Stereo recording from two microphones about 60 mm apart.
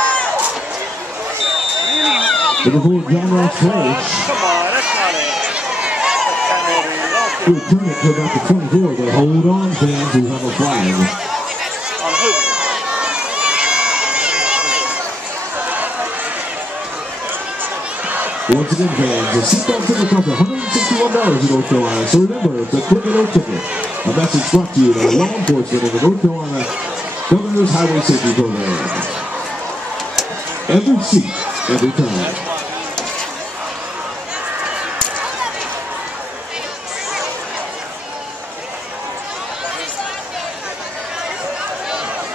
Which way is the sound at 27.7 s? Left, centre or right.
Centre.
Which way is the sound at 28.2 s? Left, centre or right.
Right.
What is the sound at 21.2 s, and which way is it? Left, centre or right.
Speech, right.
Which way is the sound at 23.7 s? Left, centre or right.
Right.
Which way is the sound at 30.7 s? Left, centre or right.
Centre.